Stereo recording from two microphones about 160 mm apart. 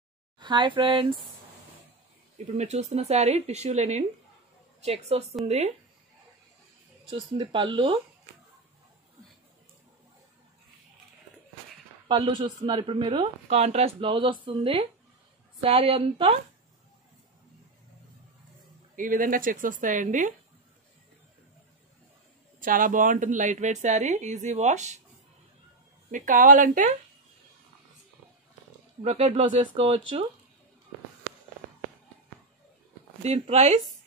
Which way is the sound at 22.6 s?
55° right (ahead or behind).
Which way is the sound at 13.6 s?
40° right (ahead or behind).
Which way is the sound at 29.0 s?
45° right (ahead or behind).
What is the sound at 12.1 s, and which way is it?
Speech, 30° right (ahead or behind).